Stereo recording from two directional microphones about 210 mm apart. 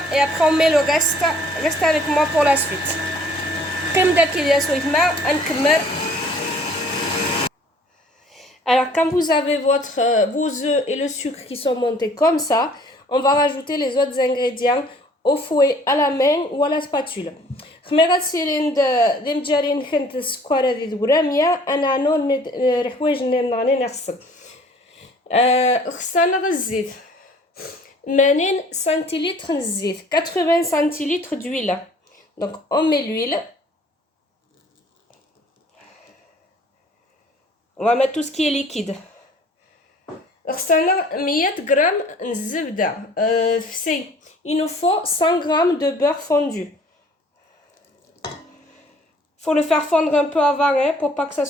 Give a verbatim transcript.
Et après on met le reste. Restez avec moi pour la suite. كنبدا كيدير شويه ماء نكمل. Alors quand vous avez votre, euh, vos œufs et le sucre qui sont montés comme ça, on va rajouter les autres ingrédients au fouet à la main ou à la spatule. خميرة سيرين دي مجارين كنت السكر هذه دورامية أنا نور رحوايج نغني نغسل. خصنا الزيت ثمانين سنتيلتر الزيت quatre-vingts centilitres d'huile. Donc on met l'huile. On va mettre tout ce qui est liquide. خصنا مية غرام الزبدة فسي. Il nous faut cent grammes de beurre fondu. Faut le faire fondre un peu avant hein, pour pas que ça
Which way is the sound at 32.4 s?
20° left (ahead or behind).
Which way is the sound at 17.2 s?
25° left (ahead or behind).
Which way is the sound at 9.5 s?
35° left (ahead or behind).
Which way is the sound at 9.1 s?
20° left (ahead or behind).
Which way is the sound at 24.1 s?
40° left (ahead or behind).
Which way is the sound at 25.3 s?
30° left (ahead or behind).